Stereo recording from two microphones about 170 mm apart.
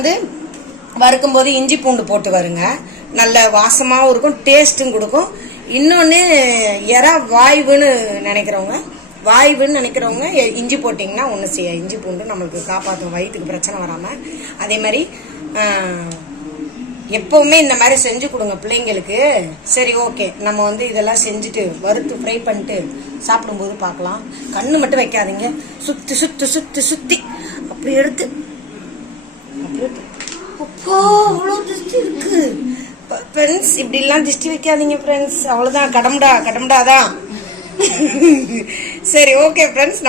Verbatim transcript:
வந்து வறுக்கும் போது இஞ்சி பூண்டு போட்டு வருங்க, நல்ல வாசமாகவும் இருக்கும், டேஸ்ட்டும் கொடுக்கும். இன்னொன்று எறா வாய்வுன்னு நினைக்கிறவங்க வாய்வுன்னு நினைக்கிறவங்க இஞ்சி போட்டிங்கன்னா ஒன்றும் செய்ய, இஞ்சி பூண்டு நம்மளுக்கு காப்பாற்றும், வயிற்றுக்கு பிரச்சனை வராமல். அதே மாதிரி எப்பவுமே இந்த மாதிரி செஞ்சு கொடுங்க பிள்ளைங்களுக்கு. சரி, ஓகே, நம்ம வந்து இதெல்லாம் செஞ்சுட்டு வறுத்து ஃப்ரை பண்ணிட்டு சாப்பிடும்போது பார்க்கலாம். கண்ணு மட்டும் வைக்காதீங்க, சுத்தி சுத்தி சுத்தி சுத்தி அப்படி எடுத்து அப்போ அவ்வளோ திருஷ்டி இருக்கு ஃப்ரெண்ட்ஸ். இப்படிலாம் திருஷ்டி வைக்காதீங்க ஃப்ரெண்ட்ஸ், அவ்வளோதான், கடமுடா கடமுடாதான். சரி, ஓகே ஃப்ரெண்ட்ஸ்.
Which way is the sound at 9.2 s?
80° right.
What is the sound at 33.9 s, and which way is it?
A woman's voice, 50° right (ahead or behind).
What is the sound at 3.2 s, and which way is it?
A woman's voice, 70° right (ahead or behind).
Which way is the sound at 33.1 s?
70° right (ahead or behind).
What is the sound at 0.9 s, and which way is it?
A woman's voice, 55° right (ahead or behind).